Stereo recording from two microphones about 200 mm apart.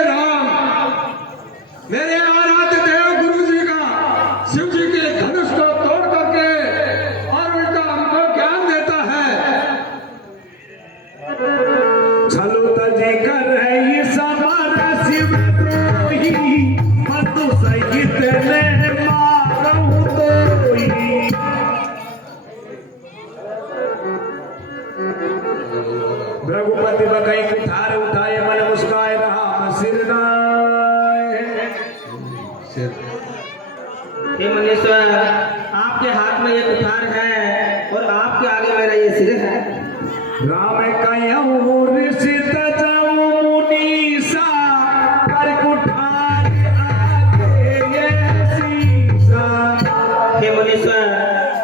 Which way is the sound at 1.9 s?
55° left (ahead or behind).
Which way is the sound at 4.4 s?
60° left (ahead or behind).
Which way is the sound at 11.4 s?
55° left (ahead or behind).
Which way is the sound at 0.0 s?
60° left (ahead or behind).